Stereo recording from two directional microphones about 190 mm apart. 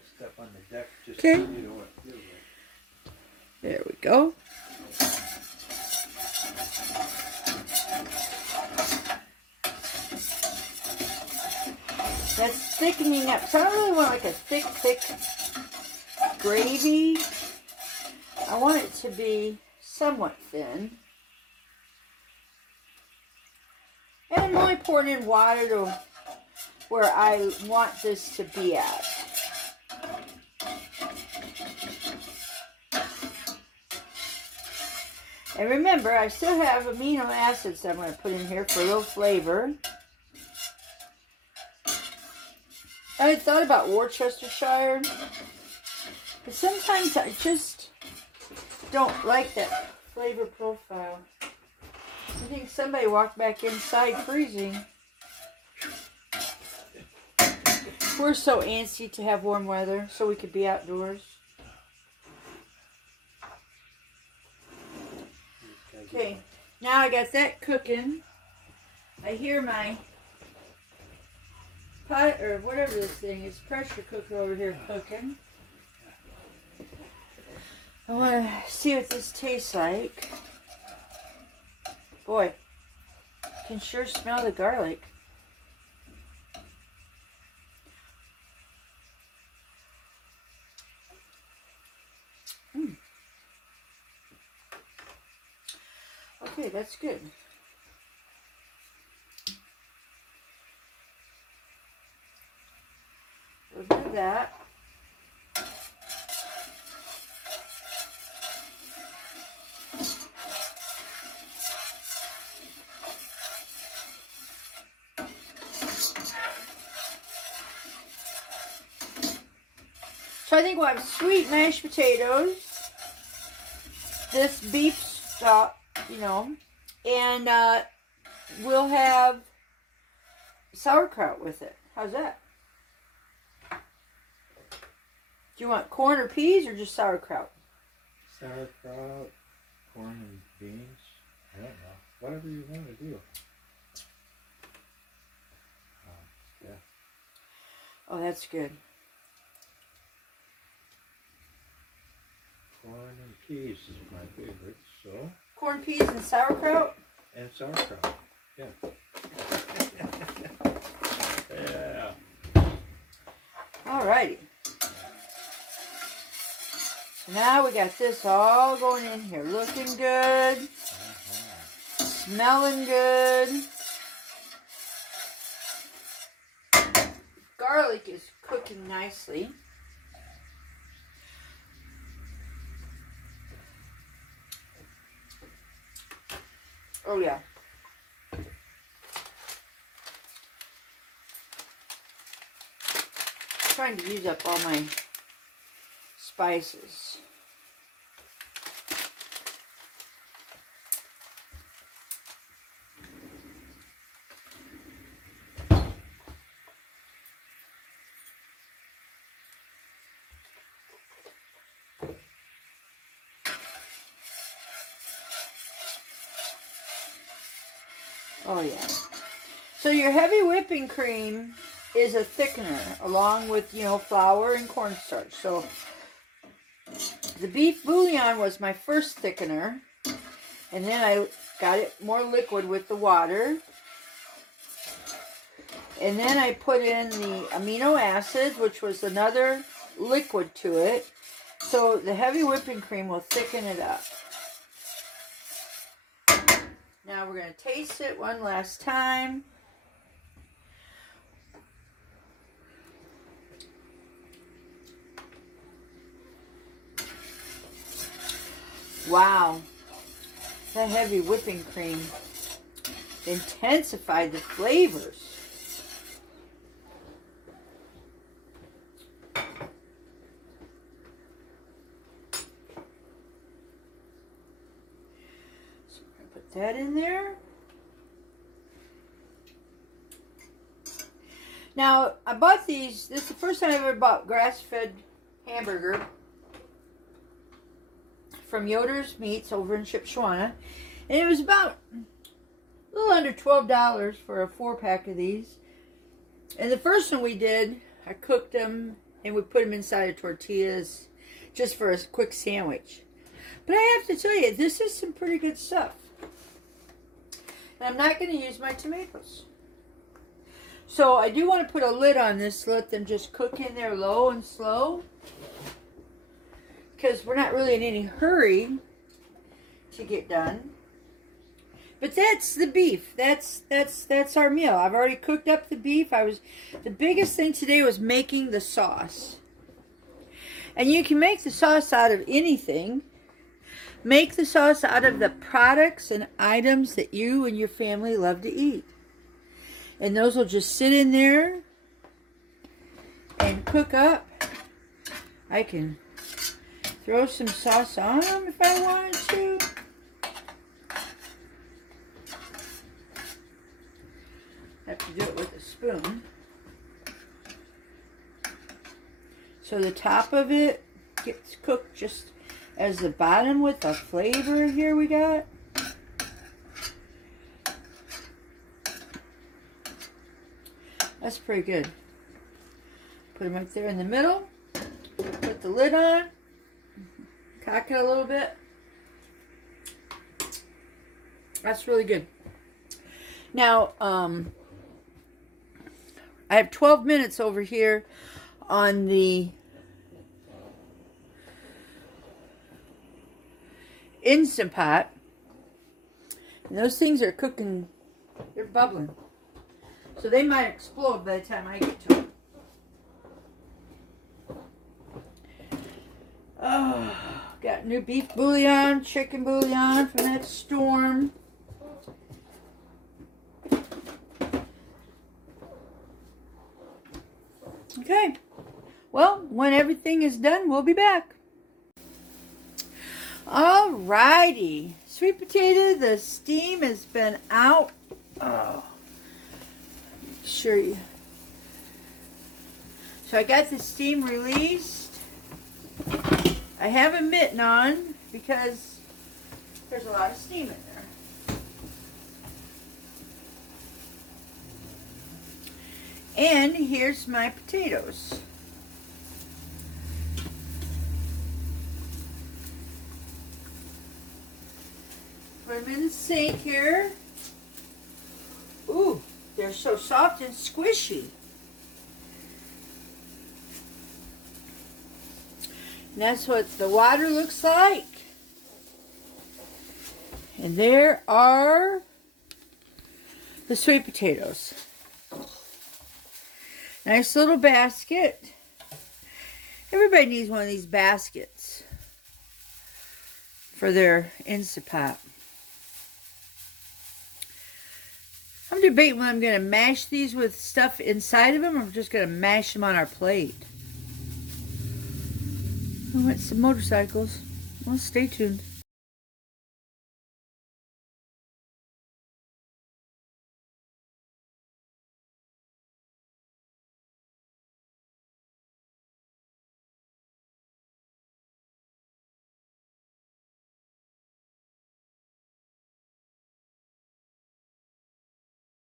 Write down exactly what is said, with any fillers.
Step on the deck. Just okay. You know what it feels like. There we go. That's thickening up. So I don't really want like a thick, thick gravy. I want it to be somewhat thin. And I'm only pouring in water to where I want this to be at. And remember, I still have amino acids that I'm going to put in here for a little flavor. I had thought about Worcestershire, but sometimes I just don't like that flavor profile. I think somebody walked back inside freezing. We're so antsy to have warm weather so we could be outdoors. Okay, now I got that cooking. I hear my pot, or whatever this thing is, pressure cooker over here cooking. I want to see what this tastes like. Boy, I can sure smell the garlic. Mm. Okay, that's good. We'll do that. So I think we'll have sweet mashed potatoes, this beef stock, you know, and uh, we'll have sauerkraut with it. How's that? Do you want corn or peas or just sauerkraut? Sauerkraut, corn and beans. I don't know. Whatever you want to do. Um, yeah. Oh, that's good. Corn and peas is my favorite, so. Corn, peas, and sauerkraut? And sauerkraut, yeah. Yeah. Alrighty. So now we got this all going in here. Looking good. Uh-huh. Smelling good. Garlic is cooking nicely. Oh, yeah. I'm trying to use up all my spices. Oh, yeah. So your heavy whipping cream is a thickener along with, you know, flour and cornstarch. So the beef bouillon was my first thickener. And then I got it more liquid with the water. And then I put in the amino acids, which was another liquid to it. So the heavy whipping cream will thicken it up. Now we're going to taste it one last time. Wow, that heavy whipping cream intensified the flavors. So we're going to put that in there. Now, I bought these, this is the first time I ever bought grass-fed hamburger from Yoder's Meats over in Shipshewana. And it was about a little under twelve dollars for a four-pack of these. And the first one we did, I cooked them and we put them inside of tortillas just for a quick sandwich. But I have to tell you, this is some pretty good stuff. And I'm not going to use my tomatoes. So I do want to put a lid on this to let them just cook in there low and slow. Because we're not really in any hurry to get done. But that's the beef. That's that's that's our meal. I've already cooked up the beef. I was the biggest thing today was making the sauce. And you can make the sauce out of anything. Make the sauce out of the products and items that you and your family love to eat. And those will just sit in there and cook up. I can throw some sauce on them if I wanted to. I have to do it with a spoon. So the top of it gets cooked just as the bottom with the flavor here we got. That's pretty good. Put them right there in the middle. Put the lid on. Cock it a little bit. That's really good. Now, um, I have twelve minutes over here on the Instant Pot. And those things are cooking. They're bubbling. So they might explode by the time I get to them. Oh, got new beef bouillon, chicken bouillon from that storm. Okay. Well, when everything is done, we'll be back. Alrighty. Sweet potato, the steam has been out. Oh. Sure you. So I got the steam released. I have a mitten on because there's a lot of steam in there. And here's my potatoes. Put them in the sink here. Ooh. They're so soft and squishy. And that's what the water looks like. And there are the sweet potatoes. Nice little basket. Everybody needs one of these baskets for their Instant Pot. I'm debating whether I'm going to mash these with stuff inside of them or I'm just going to mash them on our plate. I want some motorcycles. Well, stay tuned.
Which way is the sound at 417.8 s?
50° right (ahead or behind).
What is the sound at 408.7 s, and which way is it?
Speech, centre (ahead or behind).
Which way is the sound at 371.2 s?
40° right (ahead or behind).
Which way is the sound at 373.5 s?
45° right (ahead or behind).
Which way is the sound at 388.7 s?
15° left (ahead or behind).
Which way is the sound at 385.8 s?
Centre (ahead or behind).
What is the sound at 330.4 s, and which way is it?
Speech, 5° right (ahead or behind).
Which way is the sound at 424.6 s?
30° left (ahead or behind).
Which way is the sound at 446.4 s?
60° left (ahead or behind).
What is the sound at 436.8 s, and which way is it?
A woman's voice, 65° left (ahead or behind).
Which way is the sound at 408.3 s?
15° left (ahead or behind).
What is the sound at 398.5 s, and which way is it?
Speech, 60° right (ahead or behind).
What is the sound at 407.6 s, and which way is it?
Speech, 45° left (ahead or behind).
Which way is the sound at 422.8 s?
5° left (ahead or behind).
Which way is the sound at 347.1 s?
50° right (ahead or behind).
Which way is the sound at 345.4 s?
55° right (ahead or behind).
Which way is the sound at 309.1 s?
25° right (ahead or behind).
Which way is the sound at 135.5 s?
20° right (ahead or behind).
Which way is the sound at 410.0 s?
50° right (ahead or behind).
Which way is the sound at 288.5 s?
15° right (ahead or behind).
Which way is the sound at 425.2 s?
60° left (ahead or behind).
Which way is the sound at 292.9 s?
15° right (ahead or behind).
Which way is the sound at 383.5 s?
30° right (ahead or behind).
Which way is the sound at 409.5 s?
30° right (ahead or behind).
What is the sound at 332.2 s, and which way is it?
Speech, 35° right (ahead or behind).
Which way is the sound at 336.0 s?
25° right (ahead or behind).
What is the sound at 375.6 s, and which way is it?
Dishes, 40° right (ahead or behind).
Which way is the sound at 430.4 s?
20° left (ahead or behind).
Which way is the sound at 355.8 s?
50° right (ahead or behind).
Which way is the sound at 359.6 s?
40° right (ahead or behind).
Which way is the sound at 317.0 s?
10° right (ahead or behind).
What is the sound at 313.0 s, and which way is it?
Speech, 45° right (ahead or behind).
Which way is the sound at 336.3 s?
45° right (ahead or behind).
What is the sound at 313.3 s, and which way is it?
Speech, 20° right (ahead or behind).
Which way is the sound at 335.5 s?
5° right (ahead or behind).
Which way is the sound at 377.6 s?
60° right (ahead or behind).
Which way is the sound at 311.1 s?
25° right (ahead or behind).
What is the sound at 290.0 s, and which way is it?
Speech, 25° right (ahead or behind).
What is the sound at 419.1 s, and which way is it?
Speech, 5° right (ahead or behind).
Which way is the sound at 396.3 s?
20° right (ahead or behind).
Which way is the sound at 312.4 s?
65° right (ahead or behind).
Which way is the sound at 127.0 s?
25° right (ahead or behind).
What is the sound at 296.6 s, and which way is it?
Speech, 20° right (ahead or behind).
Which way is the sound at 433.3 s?
65° left (ahead or behind).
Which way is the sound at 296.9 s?
35° right (ahead or behind).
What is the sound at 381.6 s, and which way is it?
Speech, 65° right (ahead or behind).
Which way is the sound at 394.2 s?
5° left (ahead or behind).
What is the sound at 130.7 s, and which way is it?
Speech, 15° right (ahead or behind).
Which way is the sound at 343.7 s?
55° right (ahead or behind).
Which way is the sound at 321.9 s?
45° right (ahead or behind).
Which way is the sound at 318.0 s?
65° right (ahead or behind).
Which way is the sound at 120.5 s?
20° right (ahead or behind).